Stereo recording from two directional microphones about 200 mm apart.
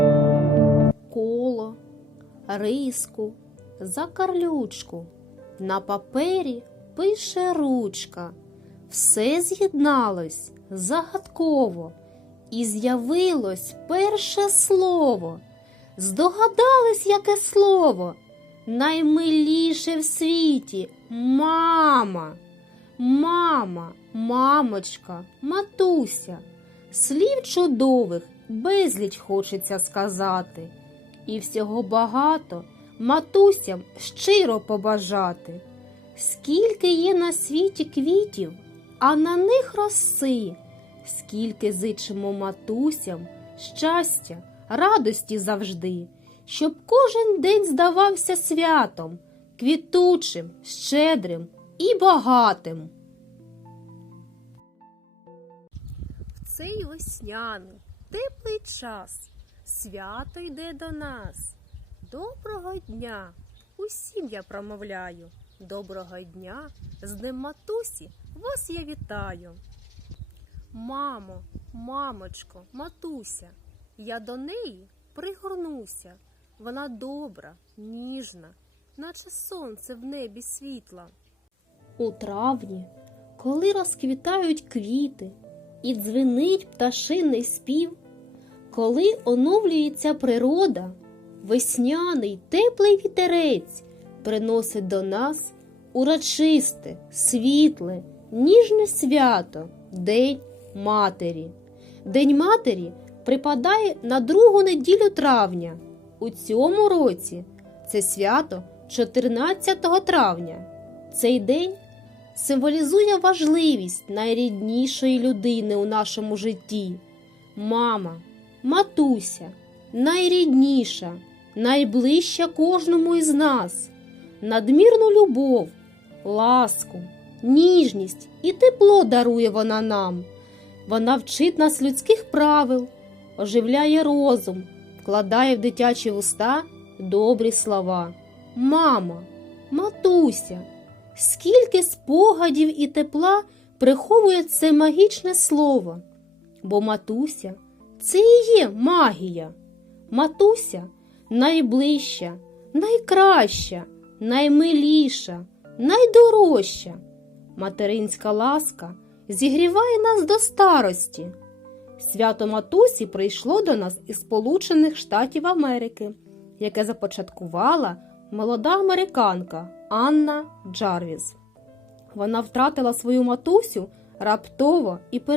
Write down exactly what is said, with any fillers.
коло, риску, закарлючку. На папері пише ручка. Все з'єдналось загадково, і з'явилось перше слово. Здогадались, яке слово? Наймиліше в світі – мама. Мама, мамочка, матуся. Слів чудових безліч хочеться сказати. І всього багато матусям щиро побажати. Скільки є на світі квітів, а на них роси. Скільки зичимо матусям щастя, радості завжди, щоб кожен день здавався святом, квітучим, щедрим і багатим. В цей весняний, теплий час свято йде до нас. Доброго дня! Усім я промовляю. Доброго дня! З Днем матусі вас я вітаю! Мамо, мамочко, матуся, я до неї пригорнуся. Вона добра, ніжна, наче сонце в небі світла. У травні, коли розквітають квіти і дзвенить пташиний спів, коли оновлюється природа, весняний теплий вітерець приносить до нас урочисте, світле, ніжне свято – День матері. День матері припадає на другу неділю травня. У цьому році це свято чотирнадцятого травня. Цей день символізує важливість найріднішої людини у нашому житті. Мама, матуся, найрідніша, найближча кожному із нас. Надмірну любов, ласку, ніжність і тепло дарує вона нам. Вона вчить нас людських правил, оживляє розум, вкладає в дитячі вуста добрі слова. Мама, матуся, скільки спогадів і тепла приховує це магічне слово. Бо матуся – це і є магія. Матуся – найближча, найкраща, наймиліша, найдорожча. Материнська ласка зігріває нас до старості. Свято матусі прийшло до нас із Сполучених Штатів Америки, яке започаткувала молода американка Анна Джарвіс. Вона втратила свою матусю раптово і перед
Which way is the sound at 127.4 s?
Centre (ahead or behind).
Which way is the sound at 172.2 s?
5° left (ahead or behind).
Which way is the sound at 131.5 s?
Centre (ahead or behind).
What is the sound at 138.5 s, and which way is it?
Speech, 5° right (ahead or behind).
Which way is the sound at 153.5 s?
5° left (ahead or behind).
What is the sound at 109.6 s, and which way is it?
A woman's voice, centre (ahead or behind).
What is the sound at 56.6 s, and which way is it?
A woman's voice, 15° right (ahead or behind).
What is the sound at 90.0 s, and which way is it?
Speech, centre (ahead or behind).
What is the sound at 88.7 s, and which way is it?
Speech, 30° right (ahead or behind).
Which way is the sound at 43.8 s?
5° left (ahead or behind).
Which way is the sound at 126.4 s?
30° right (ahead or behind).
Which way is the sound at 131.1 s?
Centre (ahead or behind).